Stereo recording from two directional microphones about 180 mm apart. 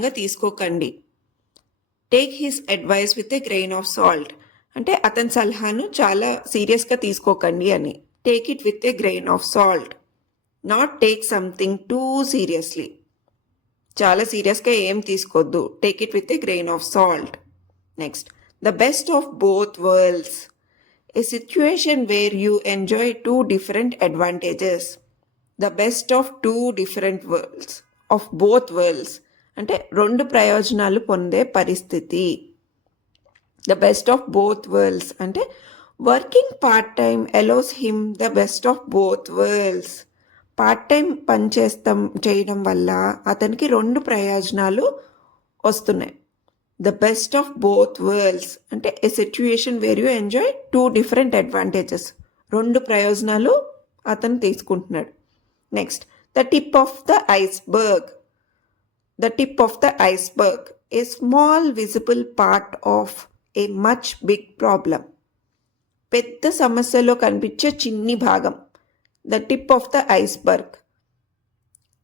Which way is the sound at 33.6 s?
40° left (ahead or behind).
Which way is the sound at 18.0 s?
45° left (ahead or behind).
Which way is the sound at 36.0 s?
40° left (ahead or behind).